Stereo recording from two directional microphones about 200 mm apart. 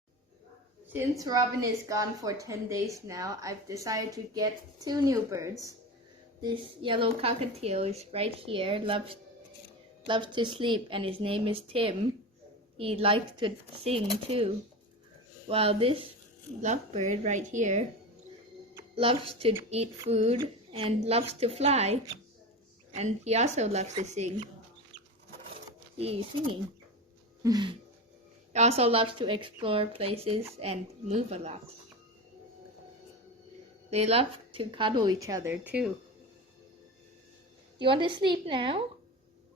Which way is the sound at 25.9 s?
30° right (ahead or behind).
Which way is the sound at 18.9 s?
25° right (ahead or behind).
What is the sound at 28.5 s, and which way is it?
A woman's voice, 35° right (ahead or behind).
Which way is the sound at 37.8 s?
25° right (ahead or behind).